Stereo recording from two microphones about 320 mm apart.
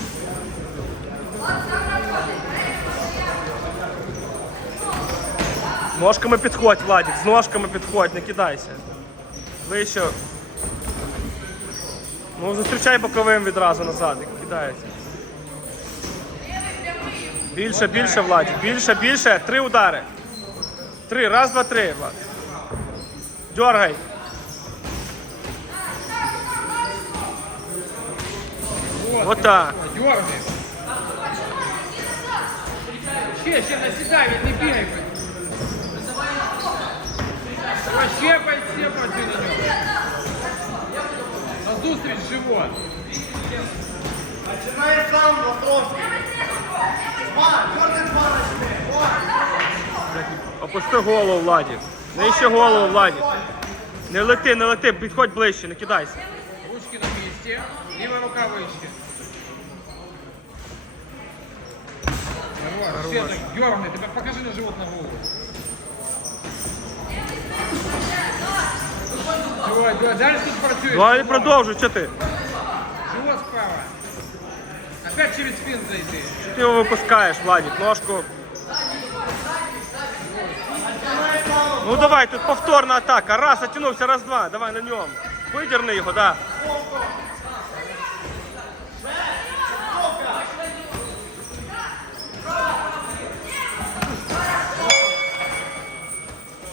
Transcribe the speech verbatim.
Ножками підходь, Владик, з ножками підходь, не кидайся. Вище. Ну, зустрічай боковим відразу назад, кидається. Більше, більше, Владик, більше, більше. Три удари. Три, раз, два, три, Влад. Дергай. Вот так. Дергай. Ще, ще наседай, ведь не бігай. Вообще пойти против него. Назустріч живот. Начинай сам, Востровский. Два, черный два начинай. Опусти голову, Владик. Нижче голову, Владик. Не лети, не лети, підходь ближче, не кидайся. Ручки на місці, ліва рука вище. Все так дерни, тебе покажи на живот, на голову. Давай, давай, далі тут працюєш. Давай продовжуй, що ти? Живот справа. Опять через спину зайти. Що ти його випускаєш, Владик, ножку? Ну давай, тут повторна атака. Раз, оттянувся, раз, два. Давай на ньому. Видерни його, да.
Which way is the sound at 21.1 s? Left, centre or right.
Centre.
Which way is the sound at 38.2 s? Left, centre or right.
Left.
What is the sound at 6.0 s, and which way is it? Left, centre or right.
Speech, centre.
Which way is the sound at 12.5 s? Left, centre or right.
Centre.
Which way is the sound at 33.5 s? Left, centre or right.
Left.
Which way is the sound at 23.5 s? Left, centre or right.
Centre.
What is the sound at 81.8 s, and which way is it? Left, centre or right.
Speech, centre.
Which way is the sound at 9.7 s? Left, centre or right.
Centre.